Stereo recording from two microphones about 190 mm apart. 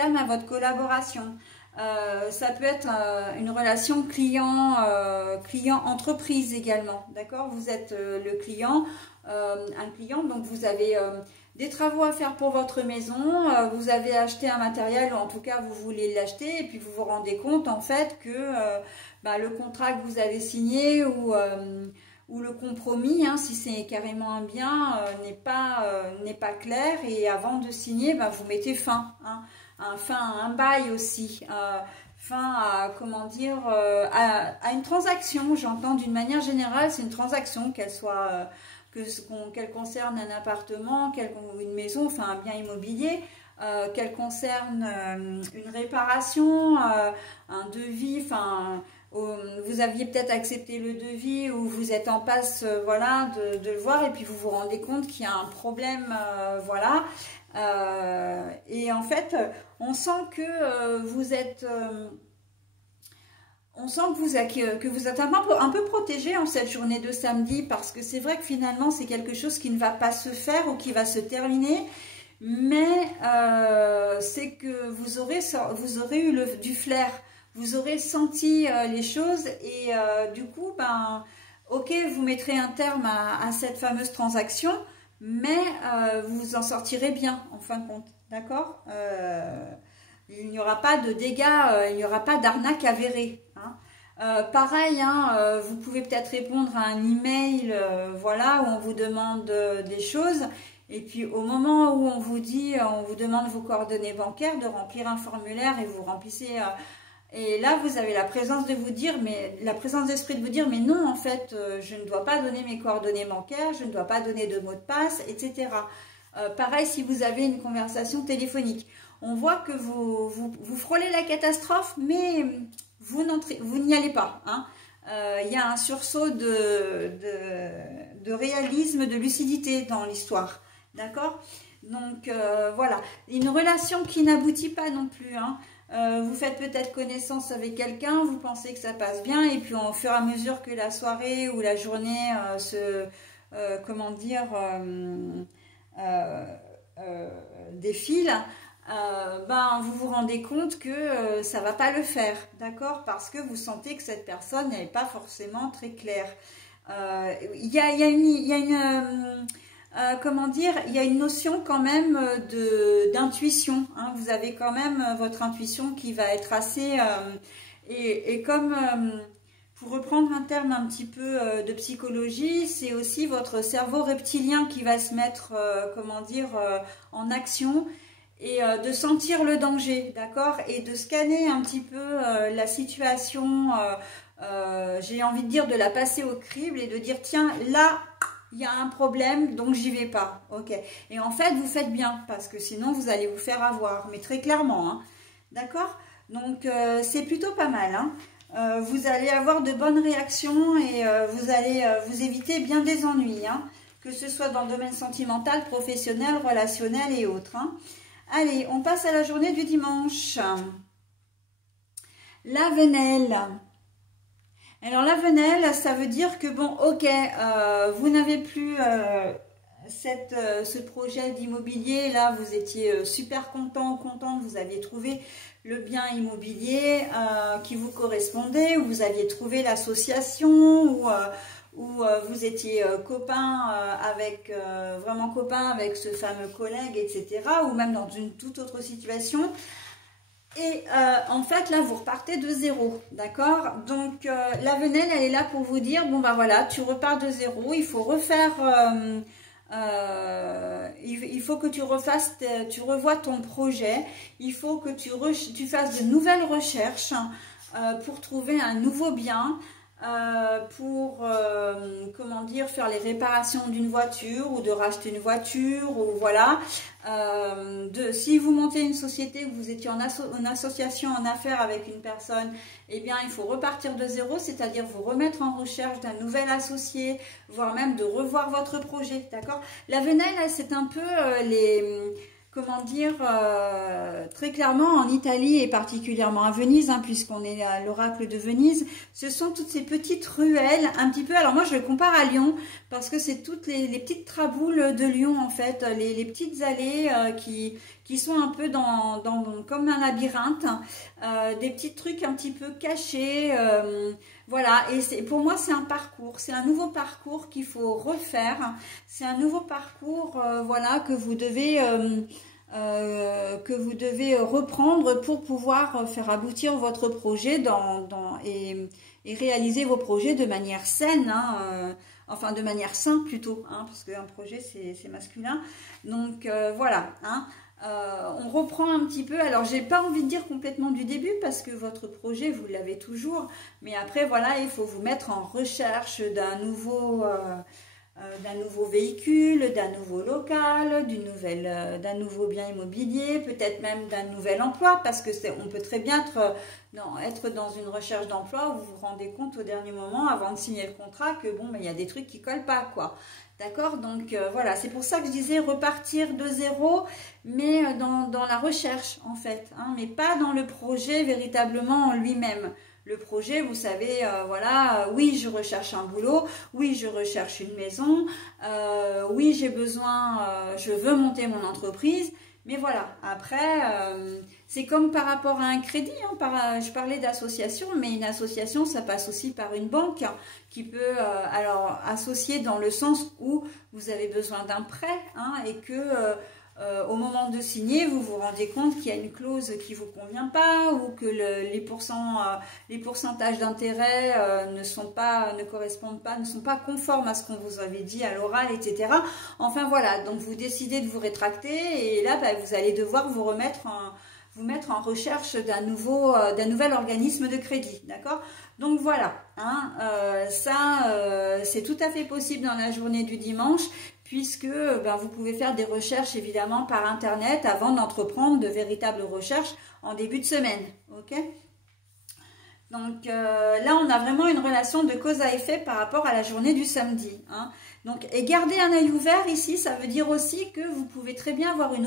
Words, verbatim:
à votre collaboration. Euh, ça peut être euh, une relation client, euh, client-entreprise également, d'accord? Vous êtes euh, le client, euh, un client, donc vous avez euh, des travaux à faire pour votre maison, euh, vous avez acheté un matériel, ou en tout cas vous voulez l'acheter, et puis vous vous rendez compte en fait que euh, bah, le contrat que vous avez signé ou, euh, ou le compromis, hein, si c'est carrément un bien, euh, n'est pas, euh, n'est pas clair, et avant de signer, bah, vous mettez fin, hein. Un fin à un bail aussi, euh, fin à, comment dire, euh, à, à une transaction, j'entends d'une manière générale, c'est une transaction, qu'elle soit, euh, que, qu'elle concerne un appartement, qu'elle, une maison, enfin un bien immobilier, euh, qu'elle concerne euh, une réparation, euh, un devis, enfin... Vous aviez peut-être accepté le devis ou vous êtes en passe euh, voilà, de, de le voir, et puis vous vous rendez compte qu'il y a un problème, euh, voilà. Euh, et en fait, on sent que euh, vous êtes... Euh, on sent que vous, que, que vous êtes un peu, un peu protégé en cette journée de samedi, parce que c'est vrai que finalement, c'est quelque chose qui ne va pas se faire ou qui va se terminer. Mais euh, c'est que vous aurez, vous aurez eu le, du flair. Vous aurez senti euh, les choses et euh, du coup, ben, ok, vous mettrez un terme à, à cette fameuse transaction, mais euh, vous en sortirez bien en fin de compte, d'accord? euh, Il n'y aura pas de dégâts, euh, il n'y aura pas d'arnaque avérée. Hein. Euh, pareil, hein, euh, vous pouvez peut-être répondre à un email, euh, voilà, où on vous demande euh, des choses. Et puis au moment où on vous dit, on vous demande vos coordonnées bancaires, de remplir un formulaire et vous remplissez... Euh, Et là, vous avez la présence de vous dire, mais la présence d'esprit de vous dire, mais non, en fait, euh, je ne dois pas donner mes coordonnées bancaires, je ne dois pas donner de mot de passe, et cetera. Euh, pareil, si vous avez une conversation téléphonique. On voit que vous, vous, vous frôlez la catastrophe, mais vous n'y allez pas. Hein. Euh, y a un sursaut de, de, de réalisme, de lucidité dans l'histoire. D'accord? Donc, euh, voilà. Une relation qui n'aboutit pas non plus, hein. Euh, vous faites peut-être connaissance avec quelqu'un, vous pensez que ça passe bien, et puis au fur et à mesure que la soirée ou la journée euh, se, euh, comment dire, euh, euh, euh, défile, euh, ben vous vous rendez compte que euh, ça va pas le faire, d'accord? Parce que vous sentez que cette personne n'est pas forcément très claire. Euh, il y a, il y a une, il y a une euh, Euh, comment dire, il y a une notion quand même de d'intuition, hein. Vous avez quand même votre intuition qui va être assez... Euh, et, et comme, euh, pour reprendre un terme un petit peu euh, de psychologie, c'est aussi votre cerveau reptilien qui va se mettre, euh, comment dire, euh, en action, et euh, de sentir le danger, d'accord? Et de scanner un petit peu euh, la situation, euh, euh, j'ai envie de dire de la passer au crible, et de dire, tiens, là... il y a un problème, donc j'y vais pas. Ok. Et en fait, vous faites bien, parce que sinon, vous allez vous faire avoir, mais très clairement. Hein. D'accord? Donc, euh, c'est plutôt pas mal. Hein. Euh, vous allez avoir de bonnes réactions et euh, vous allez euh, vous éviter bien des ennuis. Hein. Que ce soit dans le domaine sentimental, professionnel, relationnel et autres. Hein. Allez, on passe à la journée du dimanche. La Venelle. Alors la Venelle, ça veut dire que bon, ok, euh, vous n'avez plus, euh, cette, euh, ce projet d'immobilier, là, vous étiez euh, super content, contente, vous aviez trouvé le bien immobilier euh, qui vous correspondait, ou vous aviez trouvé l'association, ou, euh, ou euh, vous étiez euh, copain euh, avec, euh, vraiment copain avec ce fameux collègue, et cetera, ou même dans une toute autre situation. Et euh, en fait, là, vous repartez de zéro, d'accord? Donc, euh, la Venelle, elle est là pour vous dire, bon, ben voilà, tu repars de zéro, il faut refaire, euh, euh, il, il faut que tu refasses, tu revoies ton projet, il faut que tu, tu fasses de nouvelles recherches euh, pour trouver un nouveau bien, euh, pour, euh, comment dire, faire les réparations d'une voiture ou de racheter une voiture, ou voilà. Euh, de, si vous montez une société, que vous étiez en, asso en association, en affaires avec une personne, eh bien il faut repartir de zéro, c'est-à-dire vous remettre en recherche d'un nouvel associé, voire même de revoir votre projet, d'accord? La Venelle, c'est un peu euh, les... comment dire, euh, très clairement en Italie et particulièrement à Venise, hein, puisqu'on est à l'oracle de Venise, ce sont toutes ces petites ruelles, un petit peu, alors moi je le compare à Lyon, parce que c'est toutes les, les petites traboules de Lyon en fait, les, les petites allées euh, qui, qui sont un peu dans, dans, comme un labyrinthe, euh, des petits trucs un petit peu cachés, euh, voilà, et c'est, pour moi c'est un parcours, c'est un nouveau parcours qu'il faut refaire, c'est un nouveau parcours, euh, voilà, que vous devez... Euh, Euh, que vous devez reprendre pour pouvoir faire aboutir votre projet dans, dans, et, et réaliser vos projets de manière saine, hein, euh, enfin de manière saine plutôt, hein, parce qu'un projet c'est masculin. Donc euh, voilà, hein, euh, on reprend un petit peu. Alors j'ai pas envie de dire complètement du début parce que votre projet vous l'avez toujours, mais après voilà, il faut vous mettre en recherche d'un nouveau... Euh, d'un nouveau véhicule, d'un nouveau local, d'une nouvelle, euh, d'un nouveau bien immobilier, peut-être même d'un nouvel emploi, parce que c'est, on peut très bien être dans, être dans une recherche d'emploi où vous vous rendez compte au dernier moment, avant de signer le contrat, que bon, il y a des trucs qui collent pas, quoi. D'accord? Donc euh, voilà, c'est pour ça que je disais repartir de zéro, mais dans, dans la recherche, en fait, hein, mais pas dans le projet véritablement en lui-même. Le projet, vous savez, euh, voilà, euh, oui, je recherche un boulot, oui, je recherche une maison, euh, oui, j'ai besoin, euh, je veux monter mon entreprise, mais voilà, après, euh, c'est comme par rapport à un crédit, hein, par, je parlais d'association, mais une association, ça passe aussi par une banque hein, qui peut, euh, alors, associer dans le sens où vous avez besoin d'un prêt, hein, et que... Euh, Euh, au moment de signer, vous vous rendez compte qu'il y a une clause qui ne vous convient pas ou que le, les, pourcents, euh, les pourcentages d'intérêt euh, ne sont pas, ne correspondent pas, ne sont pas conformes à ce qu'on vous avait dit à l'oral, et cetera. Enfin voilà, donc vous décidez de vous rétracter et là, bah, vous allez devoir vous remettre en, vous mettre en recherche d'un nouveau, euh, d'un nouvel organisme de crédit, d'accord? Donc voilà, hein, euh, ça, euh, c'est tout à fait possible dans la journée du dimanche, puisque ben, vous pouvez faire des recherches évidemment par internet avant d'entreprendre de véritables recherches en début de semaine, ok? Donc euh, là, on a vraiment une relation de cause à effet par rapport à la journée du samedi, hein. Donc, et garder un œil ouvert ici, ça veut dire aussi que vous pouvez très bien avoir une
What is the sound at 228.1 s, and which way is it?
Speech, 55° left (ahead or behind).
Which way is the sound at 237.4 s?
55° left (ahead or behind).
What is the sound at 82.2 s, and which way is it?
A woman's voice, 55° left (ahead or behind).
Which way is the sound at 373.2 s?
55° left (ahead or behind).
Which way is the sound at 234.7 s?
55° left (ahead or behind).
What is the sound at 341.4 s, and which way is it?
A woman's voice, 50° left (ahead or behind).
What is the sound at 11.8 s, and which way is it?
A woman's voice, 55° left (ahead or behind).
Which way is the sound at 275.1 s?
60° left (ahead or behind).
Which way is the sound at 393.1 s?
55° left (ahead or behind).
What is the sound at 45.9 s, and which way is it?
A woman's voice, 60° left (ahead or behind).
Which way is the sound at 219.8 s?
55° left (ahead or behind).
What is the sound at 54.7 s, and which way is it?
A woman's voice, 55° left (ahead or behind).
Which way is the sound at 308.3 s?
55° left (ahead or behind).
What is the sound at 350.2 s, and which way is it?
A woman's voice, 55° left (ahead or behind).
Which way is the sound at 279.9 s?
60° left (ahead or behind).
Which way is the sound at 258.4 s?
60° left (ahead or behind).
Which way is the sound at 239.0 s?
60° left (ahead or behind).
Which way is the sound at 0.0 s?
55° left (ahead or behind).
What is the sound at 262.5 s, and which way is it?
Speech, 60° left (ahead or behind).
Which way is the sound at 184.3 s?
55° left (ahead or behind).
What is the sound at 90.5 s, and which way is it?
A woman's voice, 55° left (ahead or behind).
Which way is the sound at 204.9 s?
55° left (ahead or behind).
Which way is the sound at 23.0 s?
55° left (ahead or behind).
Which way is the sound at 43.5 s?
55° left (ahead or behind).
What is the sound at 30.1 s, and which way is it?
Speech, 60° left (ahead or behind).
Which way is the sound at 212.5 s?
45° left (ahead or behind).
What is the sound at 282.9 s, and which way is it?
A woman's voice, 55° left (ahead or behind).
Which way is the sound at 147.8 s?
50° left (ahead or behind).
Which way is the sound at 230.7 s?
50° left (ahead or behind).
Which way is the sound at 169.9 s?
50° left (ahead or behind).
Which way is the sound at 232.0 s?
60° left (ahead or behind).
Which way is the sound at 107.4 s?
55° left (ahead or behind).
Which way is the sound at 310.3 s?
55° left (ahead or behind).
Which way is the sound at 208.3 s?
55° left (ahead or behind).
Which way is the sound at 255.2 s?
60° left (ahead or behind).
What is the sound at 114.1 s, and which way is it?
A woman's voice, 60° left (ahead or behind).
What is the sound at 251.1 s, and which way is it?
Speech, 55° left (ahead or behind).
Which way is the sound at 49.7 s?
55° left (ahead or behind).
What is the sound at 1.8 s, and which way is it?
A woman's voice, 55° left (ahead or behind).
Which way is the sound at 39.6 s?
60° left (ahead or behind).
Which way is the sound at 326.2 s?
50° left (ahead or behind).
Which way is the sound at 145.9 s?
45° left (ahead or behind).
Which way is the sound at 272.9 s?
60° left (ahead or behind).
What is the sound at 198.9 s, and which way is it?
Speech, 50° left (ahead or behind).